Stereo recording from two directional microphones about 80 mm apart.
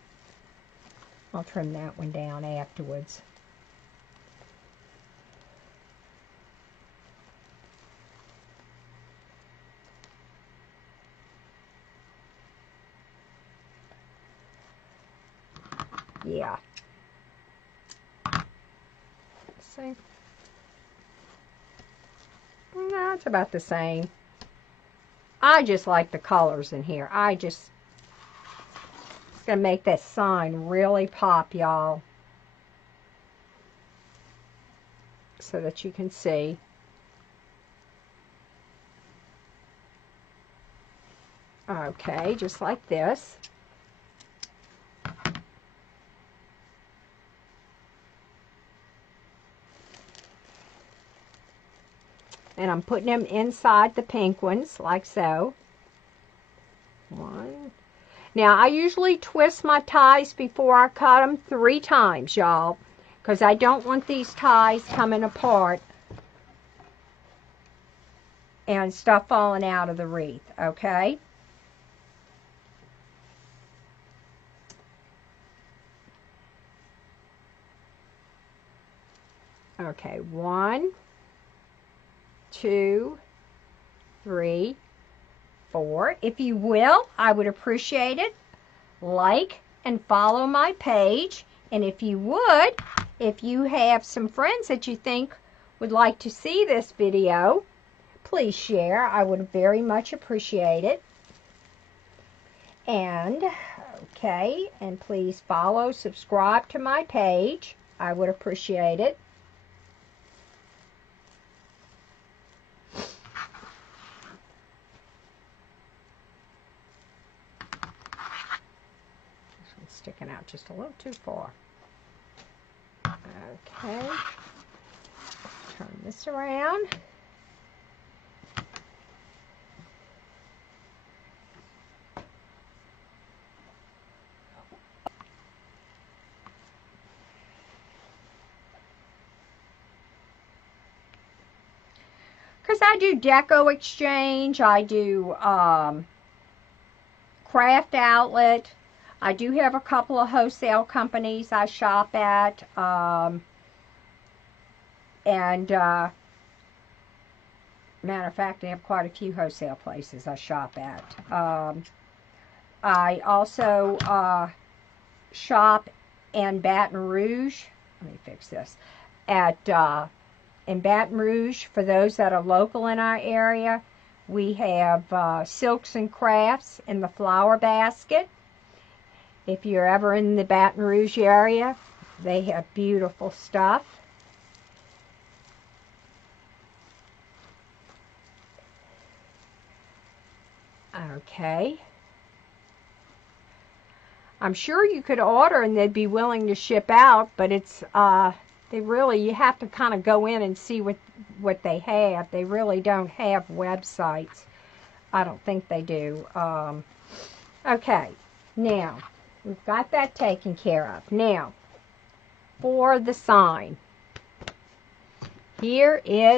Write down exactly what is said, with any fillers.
I'll trim that one down afterwards. Yeah. See? No, it's about the same. I just like the colors in here. I just, it's going to make that sign really pop, y'all. So that you can see. Okay, just like this. And I'm putting them inside the pink ones, like so. One. Now, I usually twist my ties before I cut them three times, y'all. Because I don't want these ties coming apart and stuff falling out of the wreath, okay? Okay, one. Two, three, four. If you will, I would appreciate it. Like and follow my page. And if you would, if you have some friends that you think would like to see this video, please share. I would very much appreciate it. And, okay, and please follow, subscribe to my page. I would appreciate it. Sticking out just a little too far. Okay. Turn this around. Because I do Deco Exchange, I do um, Craft Outlet. I do have a couple of wholesale companies I shop at, um, and uh, matter of fact, I have quite a few wholesale places I shop at. Um, I also uh, shop in Baton Rouge. Let me fix this. At uh, in Baton Rouge, for those that are local in our area, we have uh, Silks and Crafts in the Flower Basket. If you're ever in the Baton Rouge area, they have beautiful stuff. Okay. I'm sure you could order and they'd be willing to ship out, but it's, uh, they really, you have to kind of go in and see what, what they have. They really don't have websites. I don't think they do. Um, okay. Now, we've got that taken care of. Now, for the sign, here is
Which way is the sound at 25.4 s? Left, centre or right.
Centre.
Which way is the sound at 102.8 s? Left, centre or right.
Centre.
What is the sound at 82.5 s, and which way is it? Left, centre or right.
Speech, centre.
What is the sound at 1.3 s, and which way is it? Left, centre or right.
Speech, right.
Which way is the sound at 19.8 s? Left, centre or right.
Centre.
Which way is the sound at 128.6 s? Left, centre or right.
Centre.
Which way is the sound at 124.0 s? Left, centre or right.
Centre.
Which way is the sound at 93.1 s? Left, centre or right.
Centre.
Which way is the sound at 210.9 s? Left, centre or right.
Centre.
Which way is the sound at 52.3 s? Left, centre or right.
Centre.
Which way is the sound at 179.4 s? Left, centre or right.
Centre.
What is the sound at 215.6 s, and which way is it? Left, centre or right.
A woman's voice, centre.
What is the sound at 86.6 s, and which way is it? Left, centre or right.
A woman's voice, centre.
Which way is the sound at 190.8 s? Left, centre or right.
Centre.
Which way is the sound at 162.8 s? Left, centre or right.
Centre.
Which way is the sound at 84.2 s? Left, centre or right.
Centre.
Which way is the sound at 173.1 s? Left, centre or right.
Centre.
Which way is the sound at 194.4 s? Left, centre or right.
Centre.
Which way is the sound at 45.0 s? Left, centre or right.
Centre.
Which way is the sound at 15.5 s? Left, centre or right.
Right.